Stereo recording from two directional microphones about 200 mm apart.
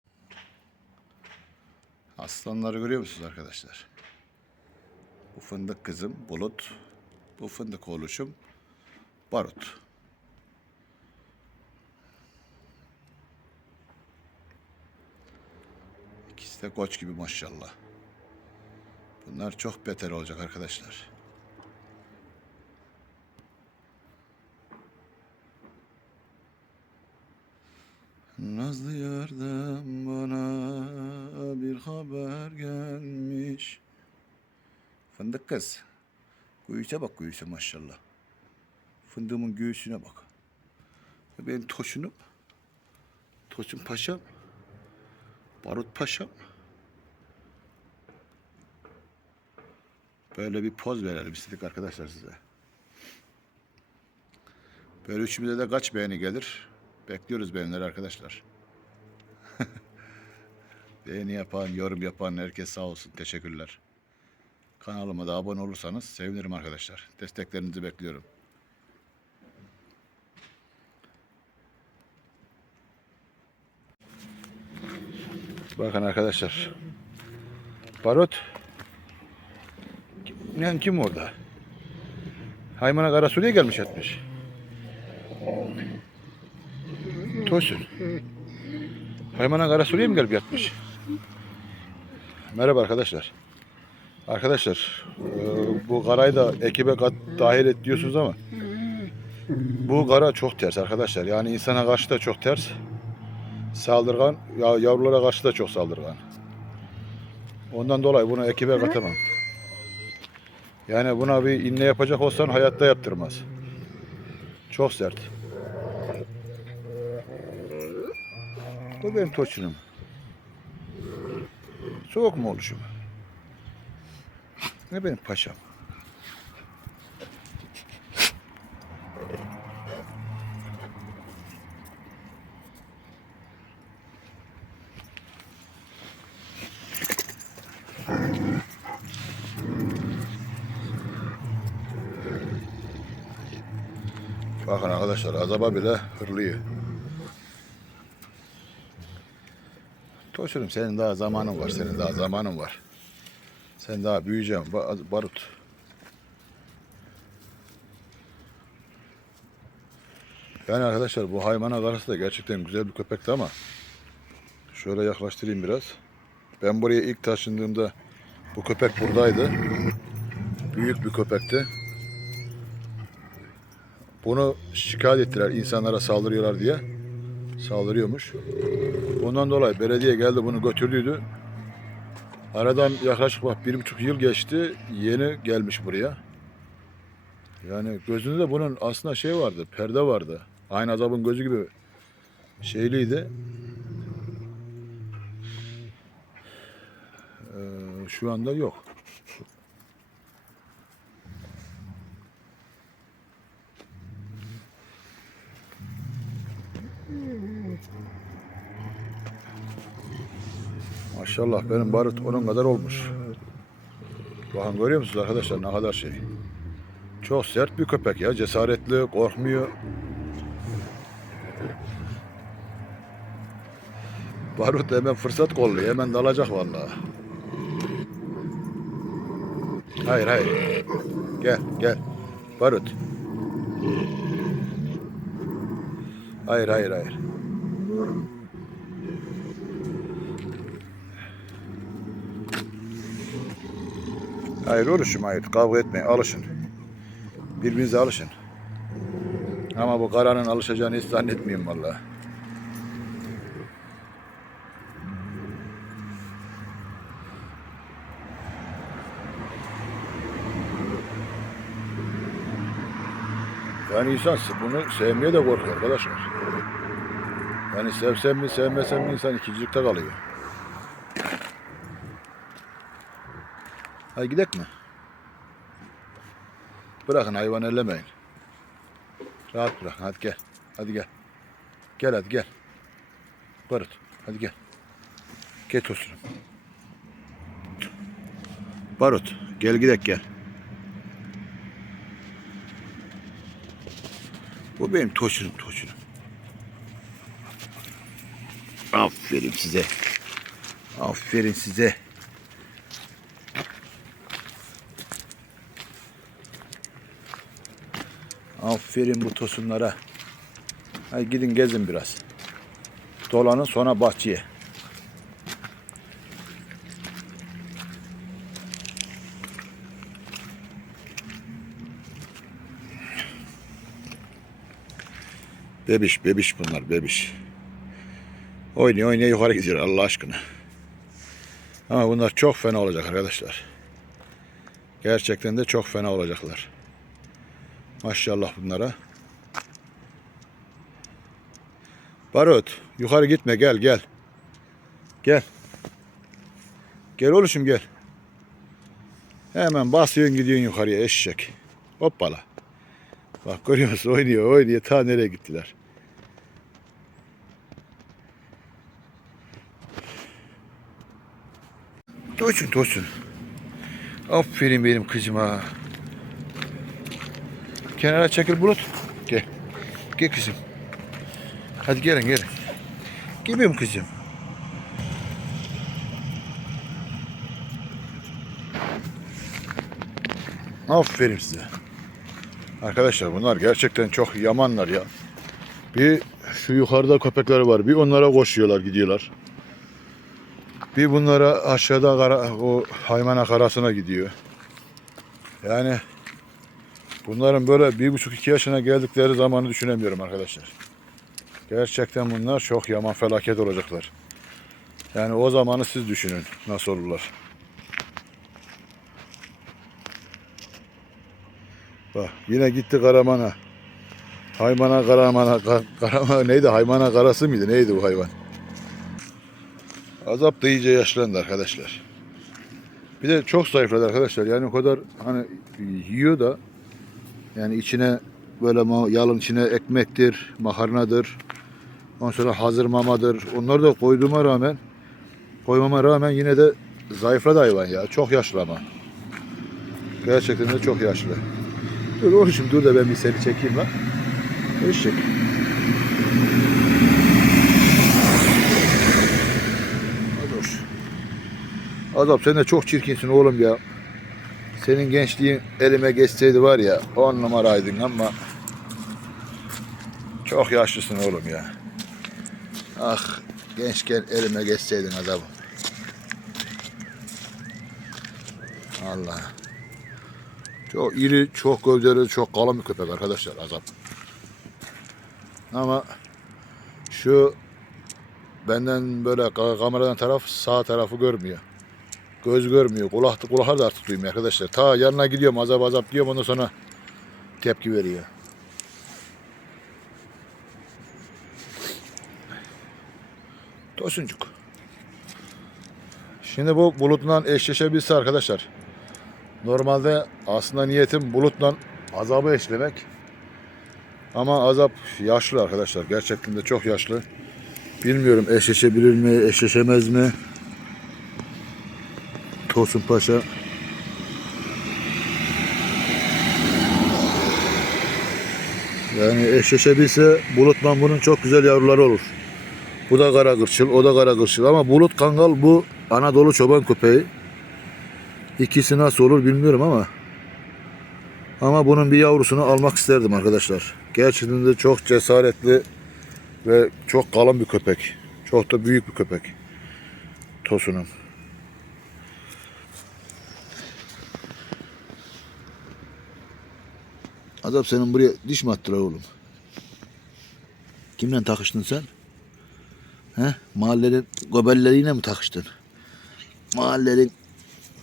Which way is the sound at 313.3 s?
10° left (ahead or behind).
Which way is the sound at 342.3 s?
5° left (ahead or behind).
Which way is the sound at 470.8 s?
15° left (ahead or behind).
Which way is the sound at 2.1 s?
5° left (ahead or behind).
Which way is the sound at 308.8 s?
10° left (ahead or behind).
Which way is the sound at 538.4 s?
15° left (ahead or behind).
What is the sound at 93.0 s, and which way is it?
Speech, 15° left (ahead or behind).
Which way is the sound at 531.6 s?
15° left (ahead or behind).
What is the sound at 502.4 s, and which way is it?
Speech, 15° left (ahead or behind).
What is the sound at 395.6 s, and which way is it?
Speech, 5° left (ahead or behind).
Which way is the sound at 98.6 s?
45° left (ahead or behind).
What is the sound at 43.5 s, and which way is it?
Speech, 5° right (ahead or behind).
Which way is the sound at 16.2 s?
5° left (ahead or behind).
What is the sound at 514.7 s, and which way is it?
Vehicle, 40° right (ahead or behind).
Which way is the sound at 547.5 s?
25° left (ahead or behind).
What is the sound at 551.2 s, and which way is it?
Speech, 25° left (ahead or behind).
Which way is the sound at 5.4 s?
10° left (ahead or behind).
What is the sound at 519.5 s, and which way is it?
Speech, 10° left (ahead or behind).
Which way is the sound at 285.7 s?
5° left (ahead or behind).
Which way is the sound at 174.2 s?
10° left (ahead or behind).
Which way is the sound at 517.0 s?
15° left (ahead or behind).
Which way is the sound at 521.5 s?
15° left (ahead or behind).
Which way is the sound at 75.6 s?
5° left (ahead or behind).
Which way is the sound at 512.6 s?
15° left (ahead or behind).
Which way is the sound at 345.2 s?
10° left (ahead or behind).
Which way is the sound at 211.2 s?
10° left (ahead or behind).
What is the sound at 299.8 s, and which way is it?
Speech, 15° right (ahead or behind).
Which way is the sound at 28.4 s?
5° left (ahead or behind).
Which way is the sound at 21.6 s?
35° right (ahead or behind).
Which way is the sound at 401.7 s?
10° left (ahead or behind).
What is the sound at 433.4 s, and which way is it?
Speech, 15° right (ahead or behind).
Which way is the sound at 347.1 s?
5° left (ahead or behind).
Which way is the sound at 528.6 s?
15° left (ahead or behind).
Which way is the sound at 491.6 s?
20° left (ahead or behind).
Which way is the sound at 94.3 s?
15° left (ahead or behind).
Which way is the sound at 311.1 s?
10° left (ahead or behind).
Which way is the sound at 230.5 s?
25° left (ahead or behind).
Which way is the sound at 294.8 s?
5° left (ahead or behind).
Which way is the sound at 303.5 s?
5° right (ahead or behind).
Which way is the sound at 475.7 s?
15° left (ahead or behind).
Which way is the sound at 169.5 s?
50° left (ahead or behind).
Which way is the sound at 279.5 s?
5° left (ahead or behind).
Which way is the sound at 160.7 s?
10° left (ahead or behind).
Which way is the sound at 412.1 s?
10° left (ahead or behind).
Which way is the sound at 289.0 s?
5° left (ahead or behind).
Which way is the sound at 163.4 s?
25° left (ahead or behind).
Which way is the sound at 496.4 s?
15° left (ahead or behind).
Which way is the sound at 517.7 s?
50° left (ahead or behind).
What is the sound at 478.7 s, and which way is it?
Speech, 15° left (ahead or behind).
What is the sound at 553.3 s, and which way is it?
Speech, 25° left (ahead or behind).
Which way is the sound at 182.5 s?
10° left (ahead or behind).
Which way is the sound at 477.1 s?
20° left (ahead or behind).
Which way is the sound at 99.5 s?
40° left (ahead or behind).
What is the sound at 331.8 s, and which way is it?
Speech, 5° left (ahead or behind).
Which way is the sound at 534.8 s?
10° left (ahead or behind).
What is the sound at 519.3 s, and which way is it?
Speech, 55° left (ahead or behind).